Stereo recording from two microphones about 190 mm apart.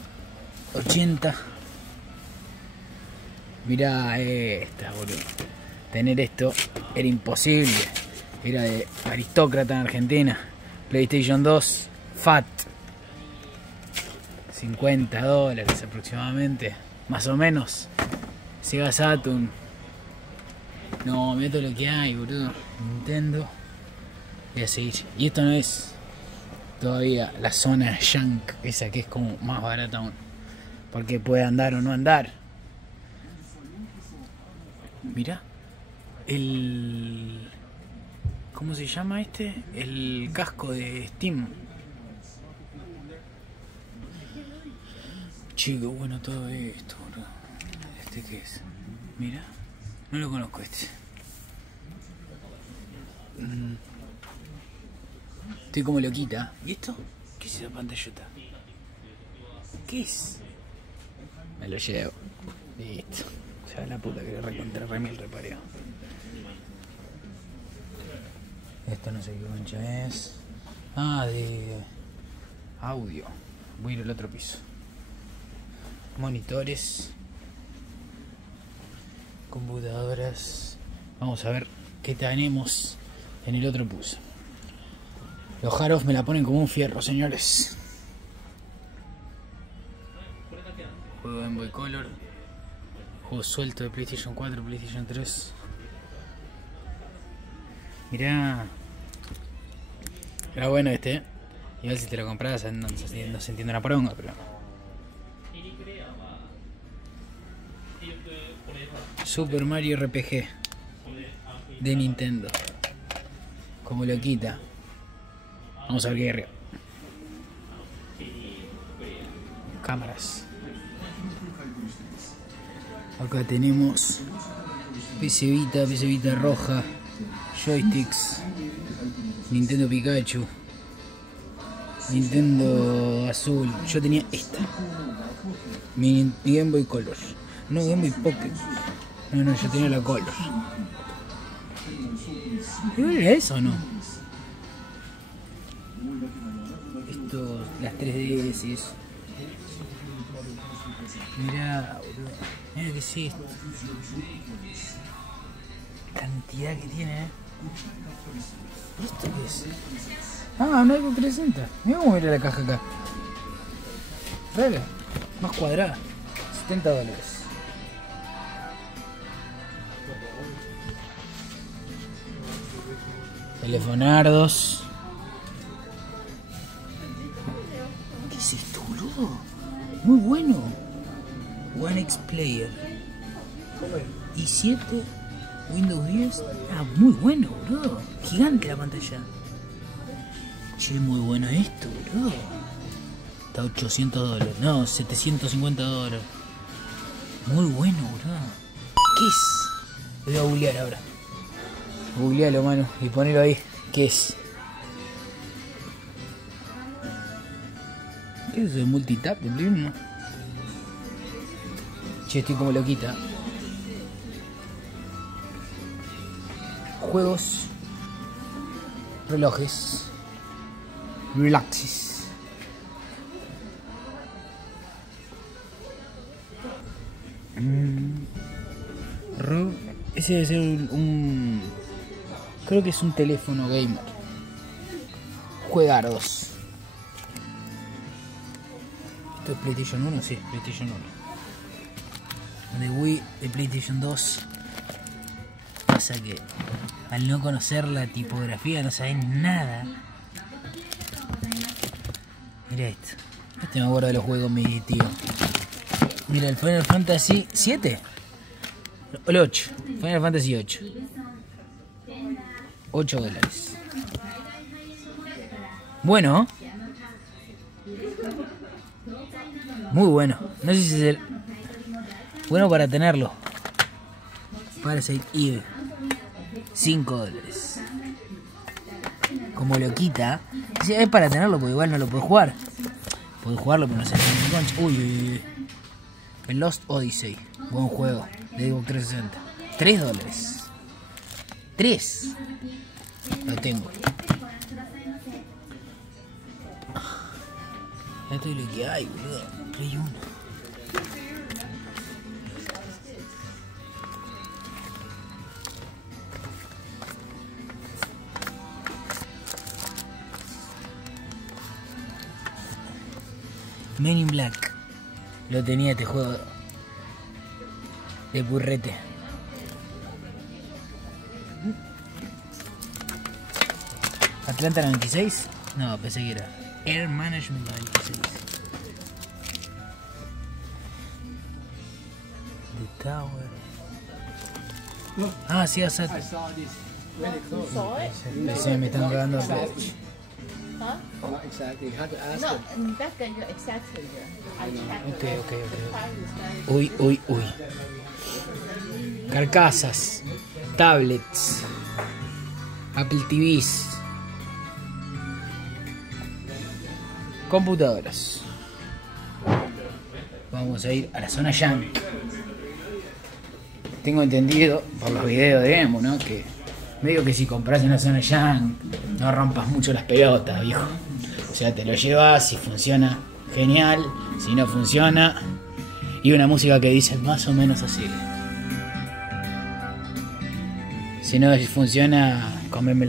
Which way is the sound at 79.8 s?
25° right (ahead or behind).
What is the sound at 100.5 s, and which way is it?
Speech, 5° right (ahead or behind).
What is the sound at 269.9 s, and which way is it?
A man's voice, 10° right (ahead or behind).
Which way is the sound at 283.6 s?
30° right (ahead or behind).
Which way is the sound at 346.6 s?
40° right (ahead or behind).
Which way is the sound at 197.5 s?
10° right (ahead or behind).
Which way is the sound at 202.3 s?
15° right (ahead or behind).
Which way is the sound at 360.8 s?
5° right (ahead or behind).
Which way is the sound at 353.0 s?
55° right (ahead or behind).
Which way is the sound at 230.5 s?
5° left (ahead or behind).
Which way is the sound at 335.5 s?
15° right (ahead or behind).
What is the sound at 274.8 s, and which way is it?
A man's voice, 15° right (ahead or behind).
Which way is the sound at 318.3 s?
15° right (ahead or behind).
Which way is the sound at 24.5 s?
25° right (ahead or behind).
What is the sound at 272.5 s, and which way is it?
Speech, centre (ahead or behind).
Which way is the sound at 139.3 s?
10° left (ahead or behind).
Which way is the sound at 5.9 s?
10° right (ahead or behind).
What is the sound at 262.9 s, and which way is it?
Speech, 5° right (ahead or behind).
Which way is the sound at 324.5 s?
15° right (ahead or behind).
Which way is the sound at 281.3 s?
15° right (ahead or behind).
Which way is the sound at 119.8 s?
Centre (ahead or behind).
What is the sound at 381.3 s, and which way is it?
Speech, 25° right (ahead or behind).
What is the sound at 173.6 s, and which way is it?
Speech, 30° right (ahead or behind).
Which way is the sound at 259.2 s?
5° right (ahead or behind).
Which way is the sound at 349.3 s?
40° right (ahead or behind).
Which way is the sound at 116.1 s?
10° right (ahead or behind).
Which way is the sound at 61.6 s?
45° right (ahead or behind).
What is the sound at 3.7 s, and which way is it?
Speech, 15° right (ahead or behind).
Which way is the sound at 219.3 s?
25° right (ahead or behind).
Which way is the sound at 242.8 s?
15° right (ahead or behind).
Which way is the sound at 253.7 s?
20° right (ahead or behind).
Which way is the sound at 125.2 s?
5° right (ahead or behind).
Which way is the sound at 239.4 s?
15° right (ahead or behind).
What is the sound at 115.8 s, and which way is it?
Speech, 20° right (ahead or behind).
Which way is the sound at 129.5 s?
Centre (ahead or behind).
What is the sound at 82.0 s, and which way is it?
Speech, 25° right (ahead or behind).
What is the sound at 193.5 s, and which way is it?
Speech, 15° right (ahead or behind).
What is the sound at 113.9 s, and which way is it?
Speech, 20° right (ahead or behind).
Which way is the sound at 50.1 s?
5° right (ahead or behind).